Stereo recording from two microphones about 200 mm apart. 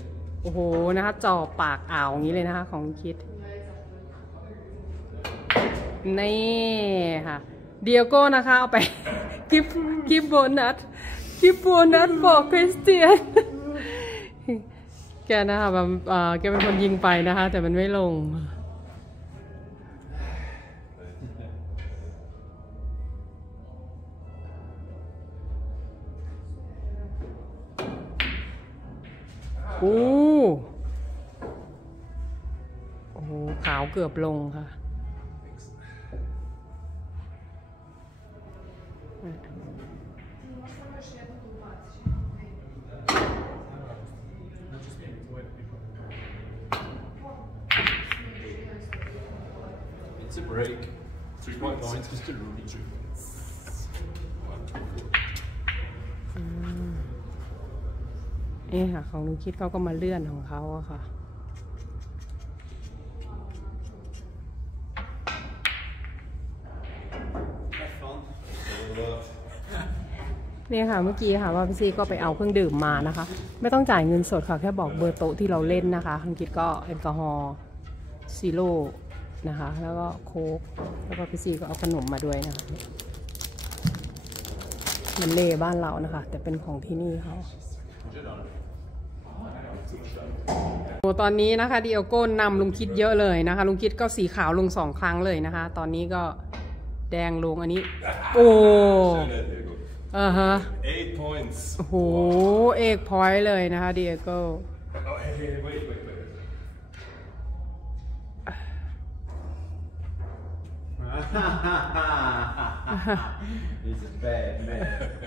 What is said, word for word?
โอ้โหนะคะจ่อปากอ่าวอย่างนี้เลยนะคะของคิดนี่ค่ะเดียโก้นะคะเอาไปกิฟกิฟโบนัสกิฟโบนัสบอกคริสเตียนแกนะคะแบบแกเป็นคนยิงไปนะคะแต่มันไม่ลงโอ้โอ้ขาวเกือบลงค่ะIt's a break. Three points. It's just a really three points. One, two, four. เอ๊ะค่ะของลุงคิดเขาก็มาเลื่อนของเขาอะค่ะเนี่ยค่ะเมื่อกี้ค่ะว่าพี่ซีก็ไปเอาเครื่องดื่มมานะคะไม่ต้องจ่ายเงินสดค่ะแค่บอกเบอร์โต๊ะที่เราเล่นนะคะลุงคิดก็แอลกอฮอล์ซีโร่นะคะแล้วก็โค้กแล้วก็พี่ซีก็เอาขนมมาด้วยนะคะมันเล่บ้านเรานะคะแต่เป็นของที่นี่เขาโอ้ตอนนี้นะคะดิเอโก้นำลุงคิดเยอะเลยนะคะลุงคิดก็สีขาวลงสองครั้งเลยนะคะตอนนี้ก็แดงลงอันนี้โอ้อ่าฮะโอ้โหเอกพอยต์เลยนะคะดิเอโก้He's a bad man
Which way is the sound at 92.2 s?
5° left (ahead or behind).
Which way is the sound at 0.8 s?
5° left (ahead or behind).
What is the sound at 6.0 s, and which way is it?
A woman's voice, 5° left (ahead or behind).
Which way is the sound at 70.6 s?
10° left (ahead or behind).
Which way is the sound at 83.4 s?
20° left (ahead or behind).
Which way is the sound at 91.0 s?
5° left (ahead or behind).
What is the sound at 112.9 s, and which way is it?
Speech, 10° left (ahead or behind).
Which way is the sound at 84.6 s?
25° left (ahead or behind).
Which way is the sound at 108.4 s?
10° left (ahead or behind).